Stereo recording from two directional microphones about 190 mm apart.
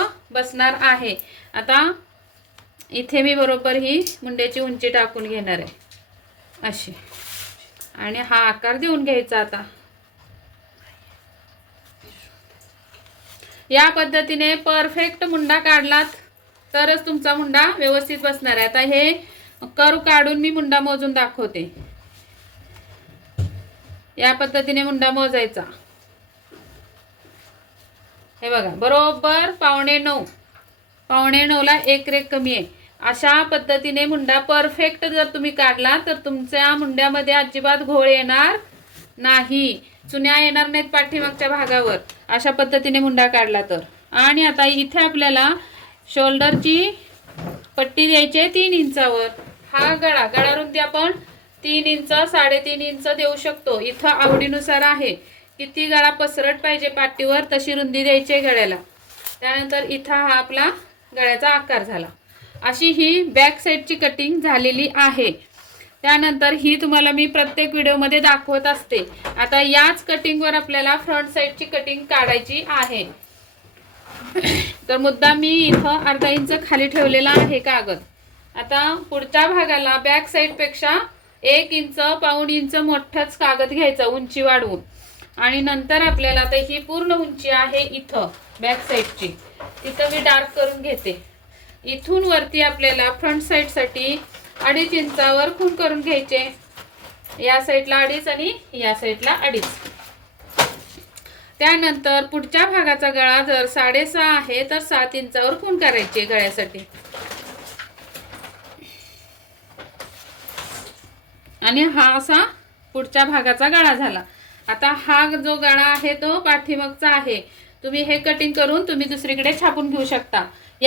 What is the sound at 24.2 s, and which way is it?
A woman's voice, 50° right (ahead or behind).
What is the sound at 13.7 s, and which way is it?
A woman's voice, 45° right (ahead or behind).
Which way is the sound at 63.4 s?
45° right (ahead or behind).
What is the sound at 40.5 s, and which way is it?
Speech, 55° right (ahead or behind).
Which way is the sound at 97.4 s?
50° right (ahead or behind).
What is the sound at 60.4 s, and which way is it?
A woman's voice, 50° right (ahead or behind).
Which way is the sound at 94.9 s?
50° right (ahead or behind).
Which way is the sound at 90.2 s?
45° right (ahead or behind).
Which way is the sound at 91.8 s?
55° right (ahead or behind).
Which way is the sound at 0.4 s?
55° right (ahead or behind).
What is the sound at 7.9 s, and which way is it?
Speech, 45° right (ahead or behind).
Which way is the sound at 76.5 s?
45° right (ahead or behind).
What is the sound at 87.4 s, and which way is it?
A woman's voice, 50° right (ahead or behind).